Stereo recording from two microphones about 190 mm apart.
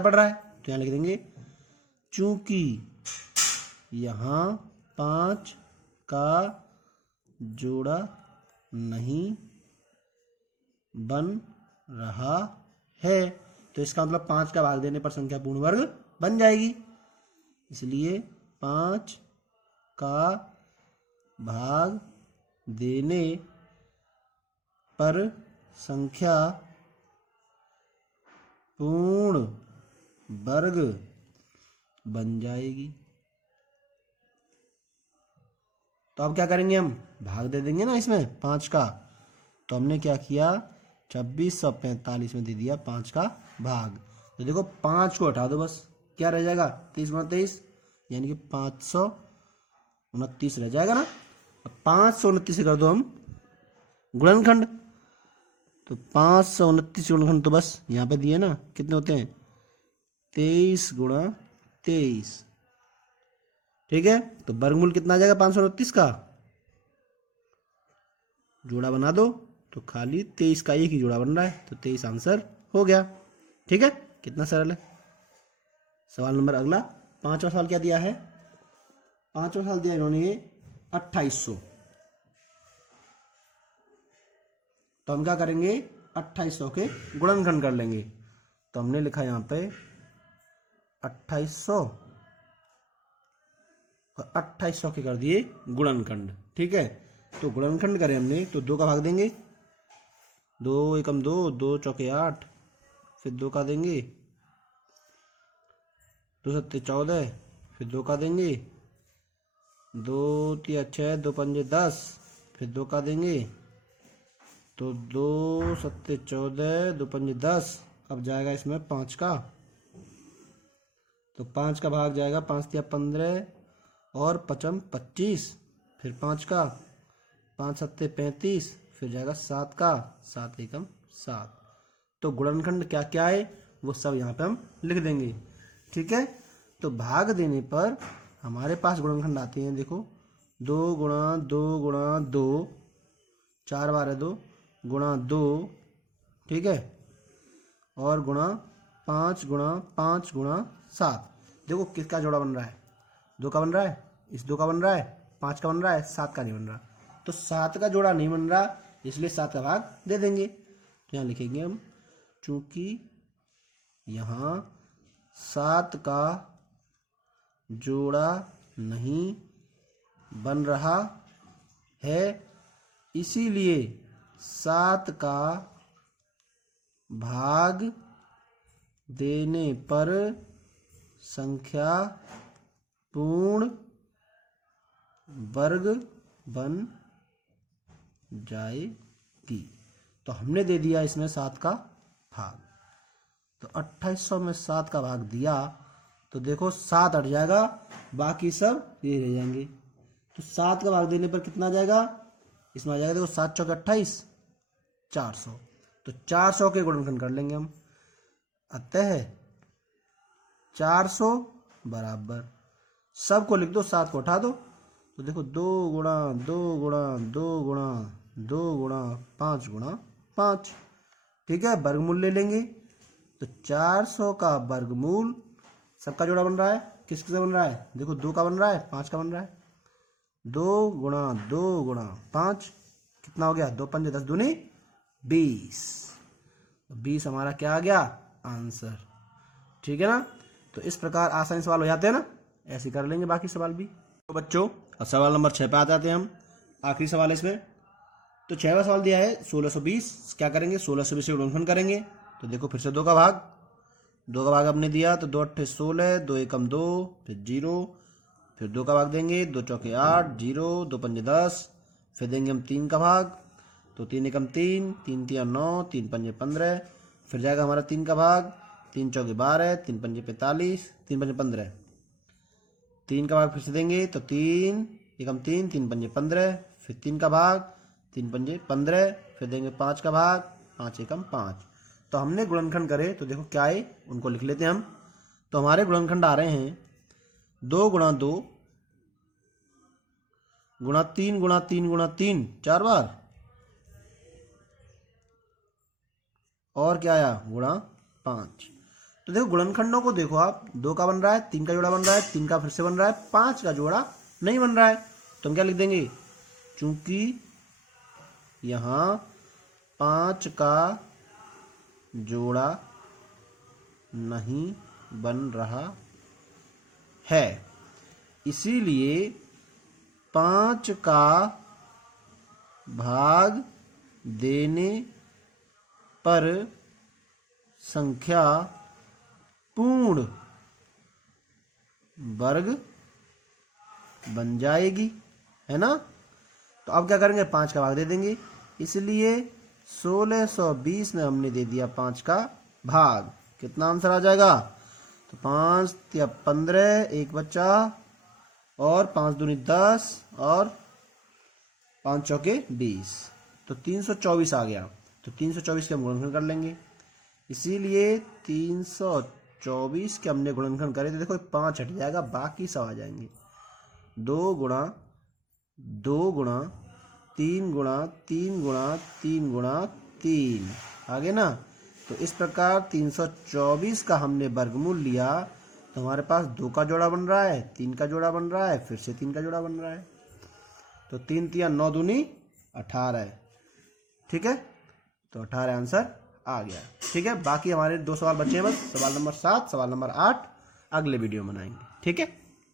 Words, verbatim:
पड़ रहा है तो यहाँ लिख देंगे चूंकि यहाँ पाँच का जोड़ा नहीं बन रहा है तो इसका मतलब पाँच का भाग देने पर संख्या पूर्ण वर्ग बन जाएगी, इसलिए पाँच का भाग देने पर संख्या पूर्ण वर्ग बन जाएगी। तो अब क्या करेंगे, हम भाग दे देंगे ना इसमें पाँच का। तो हमने क्या किया, छब्बीस सौ पैंतालीस में दे दिया पाँच का भाग। तो देखो पाँच को हटा दो बस, क्या रह जाएगा, तीस गुना तेईस यानी कि पाँच सौ उनतीस रह जाएगा ना। पाँच सौ उनतीस से कर दो हम गुणनखंड, तो पाँच सौ उनतीस गुणनखंड तो बस यहाँ पे दिए ना, कितने होते हैं, तेईस गुणा तेईस, ठीक है। तो वर्गमूल कितना आ जाएगा पाँच सौ उनतीस का, जोड़ा बना दो तो खाली तेईस का एक ही जोड़ा बन रहा है, तो तेईस आंसर हो गया, ठीक है। कितना सरल है। सवाल नंबर अगला, पांचवा सवाल क्या दिया है, पांचवा सवाल दिया इन्होंने ये अट्ठाईस सौ। तो हम क्या करेंगे, अट्ठाईस सौ के गुणनखंड कर लेंगे। तो हमने लिखा यहाँ पे अट्ठाईस सौ और अट्ठाईस सौ के कर दिए गुणनखंड, ठीक है। तो गुणनखंड करें हमने तो दो का भाग देंगे, दो एकम दो, दो चौके आठ, फिर दो का देंगे, दो सत्ते चौदह, फिर दो का देंगे, दो तिया छः, दो पंजे दस, फिर दो का देंगे, तो दो सत्ते चौदह, दो पंजे दस। अब जाएगा इसमें पाँच का, तो पाँच का भाग जाएगा, पाँच तिया पंद्रह और पचम पच्चीस, फिर पाँच का, पाँच सत्ते पैंतीस, फिर जाएगा सात का, सात एकम सात। तो गुणनखंड क्या क्या है वो सब यहाँ पे हम लिख देंगे, ठीक है। तो भाग देने पर हमारे पास गुणनखंड आते हैं, देखो दो गुणा दो गुणा दो, चार बार है दो, गुणा दो, ठीक है, और गुणा पाँच गुणा पाँच गुणा सात। देखो किसका जोड़ा बन रहा है, दो का बन रहा है, इस दो का बन रहा है, पाँच का बन रहा है, सात का नहीं बन रहा। तो सात का जोड़ा नहीं बन रहा, इसलिए सात का भाग दे देंगे। तो यहाँ लिखेंगे हम, चूंकि यहाँ सात का जोड़ा नहीं बन रहा है, इसीलिए सात का भाग देने पर संख्या पूर्ण वर्ग बन जाएगी। तो हमने दे दिया इसमें सात का भाग, तो अट्ठाईस सौ में सात का भाग दिया तो देखो सात हट जाएगा, बाकी सब ये रह जाएंगे। तो सात का भाग देने पर कितना आ जाएगा, इसमें आ जाएगा देखो सात चौके अट्ठाईस, चार सौ। तो चार सौ के गुणनखंड कर लेंगे हम। अतः चार सौ बराबर, सबको लिख दो, सात को उठा दो तो देखो दो गुणा दो गुणा दो गुणा दो गुणा पाँच गुणा पाँच। ठीक है, वर्गमूल ले लेंगे तो चार सौ का वर्गमूल सबका जोड़ा बन रहा है, किसके से बन रहा है, देखो दो का बन रहा है, पाँच का बन रहा है। दो गुणा दो गुणा पाँच कितना हो गया, दो पंजे दस दूनी बीस, बीस हमारा क्या आ गया आंसर। ठीक है ना, तो इस प्रकार आसानी सवाल हो जाते हैं ना, ऐसे कर लेंगे बाकी सवाल भी। तो बच्चों अब सवाल नंबर छः पे आ जाते हैं हम, आखिरी सवाल है इसमें। तो छठवां सवाल दिया है सोलह सौ बीस, क्या करेंगे सोलह सौ बीस से गुणनफल करेंगे। तो देखो फिर से दो का भाग, दो का भाग आपने दिया तो दो अट्ठे सोलह, दो एकम दो, फिर जीरो, फिर दो का भाग देंगे, दो चौके आठ, जीरो, दो पंजे दस, फिर देंगे हम तीन का भाग, तो तीन एकम तीन, तीन तिया नौ, तीन पंजे पंद्रह, फिर जाएगा हमारा तीन का भाग, तीन चौके बारह, तीन पंजे पैंतालीस, तीन पंजे पंद्रह, तीन का भाग फिर से देंगे तो तीन एकम तीन, तीन पंजे पंद्रह, फिर तीन का भाग, तीन पंजे पंद्रह, फिर देंगे पाँच का भाग, पाँच एकम पाँच। तो हमने गुणनखंड करे तो देखो क्या है, उनको लिख लेते हैं हम। तो हमारे गुणनखंड आ रहे हैं दो गुणा दो गुणा तीन गुणा तीन गुणा तीन चार बार, और क्या आया गुणा पाँच। तो देखो गुणनखंडों को देखो आप, दो का बन रहा है, तीन का जोड़ा बन रहा है, तीन का फिर से बन रहा है, पाँच का जोड़ा नहीं बन रहा है, तो हम क्या लिख देंगे, चूंकि यहाँ पाँच का जोड़ा नहीं बन रहा है, इसीलिए पाँच का भाग देने पर संख्या पूर्ण वर्ग बन जाएगी, है ना। तो अब क्या करेंगे, पाँच का भाग दे देंगे, इसलिए सोलह सौ बीस में हमने दे दिया पाँच का भाग। कितना आंसर आ जाएगा, तो पाँच या पंद्रह, एक बच्चा, और पाँच दूनी दस, और पाँच चौके बीस, तो तीन सौ चौबीस आ गया। तो तीन सौ चौबीस के हम गुणनखंड कर लेंगे, इसीलिए तीन सौ चौबीस के हमने गुणनखंड करे तो देखो पाँच हट जाएगा, बाकी सब आ जाएंगे। दो गुणा दो गुणा तीन गुणा तीन गुणा तीन गुणा तीन, आगे ना। तो इस प्रकार तीन सौ चौबीस का हमने वर्गमूल लिया तो हमारे पास दो का जोड़ा बन रहा है, तीन का जोड़ा बन रहा है, फिर से तीन का जोड़ा बन रहा है, तो तीन तिया नौ दूनी अठारह। ठीक है, तो अठारह आंसर आ गया। ठीक है, बाकी हमारे दो सवाल बचे हैं बस, सवाल नंबर सात, सवाल नंबर आठ अगले वीडियो में बनाएंगे। ठीक है।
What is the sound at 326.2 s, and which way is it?
A man's voice, 25° right (ahead or behind).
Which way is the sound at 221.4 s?
20° right (ahead or behind).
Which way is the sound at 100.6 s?
30° right (ahead or behind).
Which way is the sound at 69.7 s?
50° right (ahead or behind).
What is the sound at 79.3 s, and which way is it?
Speech, 40° right (ahead or behind).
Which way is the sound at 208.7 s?
20° right (ahead or behind).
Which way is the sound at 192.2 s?
25° right (ahead or behind).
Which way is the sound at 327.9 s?
25° right (ahead or behind).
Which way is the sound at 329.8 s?
20° right (ahead or behind).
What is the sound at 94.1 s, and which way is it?
Speech, 20° right (ahead or behind).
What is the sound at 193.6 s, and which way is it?
Speech, 25° right (ahead or behind).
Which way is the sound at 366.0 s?
20° right (ahead or behind).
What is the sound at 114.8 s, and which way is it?
Speech, 30° right (ahead or behind).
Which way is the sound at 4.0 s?
35° right (ahead or behind).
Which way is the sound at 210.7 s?
20° right (ahead or behind).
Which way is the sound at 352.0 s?
30° right (ahead or behind).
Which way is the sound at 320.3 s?
25° right (ahead or behind).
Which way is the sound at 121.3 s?
30° right (ahead or behind).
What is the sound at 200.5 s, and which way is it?
Speech, 45° right (ahead or behind).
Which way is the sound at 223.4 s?
20° right (ahead or behind).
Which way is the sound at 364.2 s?
15° right (ahead or behind).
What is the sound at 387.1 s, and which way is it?
A man's voice, 10° right (ahead or behind).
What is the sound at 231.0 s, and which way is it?
Speech, 15° right (ahead or behind).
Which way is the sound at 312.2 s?
20° right (ahead or behind).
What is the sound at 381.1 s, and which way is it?
A man's voice, 15° right (ahead or behind).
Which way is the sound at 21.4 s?
35° right (ahead or behind).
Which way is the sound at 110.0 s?
30° right (ahead or behind).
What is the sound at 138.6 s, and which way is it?
Speech, 20° right (ahead or behind).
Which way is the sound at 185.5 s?
20° right (ahead or behind).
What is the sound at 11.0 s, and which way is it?
Speech, 35° right (ahead or behind).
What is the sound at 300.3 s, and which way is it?
Speech, 20° right (ahead or behind).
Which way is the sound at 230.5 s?
15° right (ahead or behind).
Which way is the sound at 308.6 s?
25° right (ahead or behind).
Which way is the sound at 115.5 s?
30° right (ahead or behind).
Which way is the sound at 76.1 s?
50° right (ahead or behind).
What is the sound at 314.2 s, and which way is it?
Speech, 20° right (ahead or behind).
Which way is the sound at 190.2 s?
25° right (ahead or behind).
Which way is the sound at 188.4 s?
20° right (ahead or behind).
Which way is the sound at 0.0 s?
30° right (ahead or behind).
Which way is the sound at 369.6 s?
20° right (ahead or behind).